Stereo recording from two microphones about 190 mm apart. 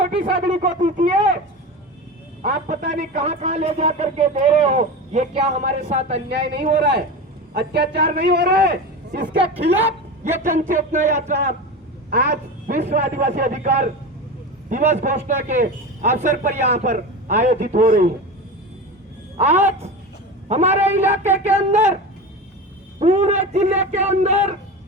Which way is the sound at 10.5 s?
40° right (ahead or behind).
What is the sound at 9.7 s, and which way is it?
A man's voice, 10° right (ahead or behind).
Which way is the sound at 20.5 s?
35° right (ahead or behind).